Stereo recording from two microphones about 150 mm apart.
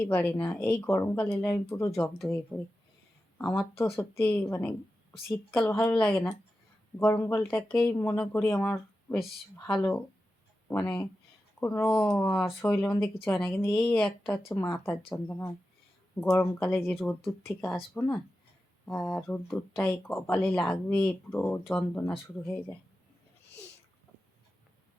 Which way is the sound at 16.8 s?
Centre (ahead or behind).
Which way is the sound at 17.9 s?
10° left (ahead or behind).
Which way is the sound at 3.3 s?
15° left (ahead or behind).